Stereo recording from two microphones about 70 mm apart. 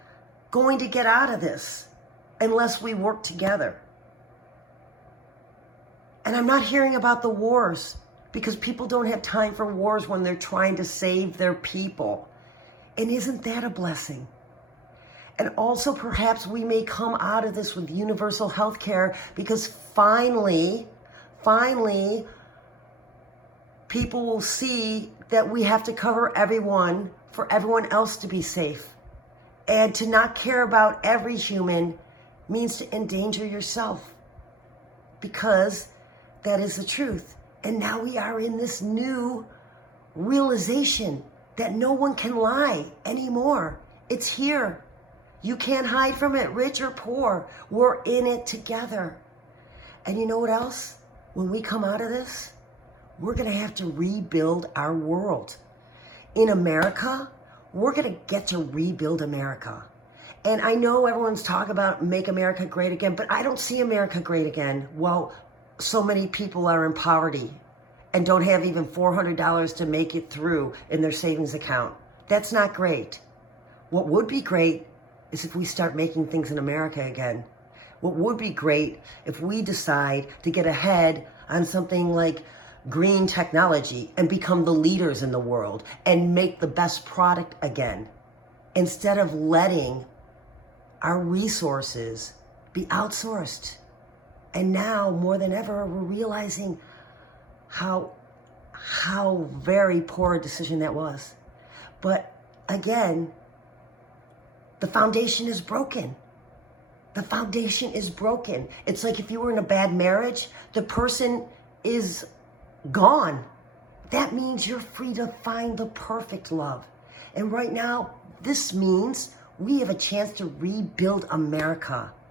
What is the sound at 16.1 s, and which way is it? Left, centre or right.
Speech, right.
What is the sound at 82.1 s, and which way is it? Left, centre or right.
Speech, right.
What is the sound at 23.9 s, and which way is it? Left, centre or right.
A woman's voice, right.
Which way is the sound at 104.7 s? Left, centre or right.
Right.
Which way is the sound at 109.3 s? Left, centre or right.
Right.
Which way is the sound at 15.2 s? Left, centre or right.
Right.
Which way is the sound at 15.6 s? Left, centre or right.
Right.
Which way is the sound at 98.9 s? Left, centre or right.
Right.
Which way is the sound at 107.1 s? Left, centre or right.
Right.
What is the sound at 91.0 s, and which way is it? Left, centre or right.
Speech, right.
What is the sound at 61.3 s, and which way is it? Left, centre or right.
Speech, right.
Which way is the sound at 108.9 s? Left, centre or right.
Right.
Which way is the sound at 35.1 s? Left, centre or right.
Right.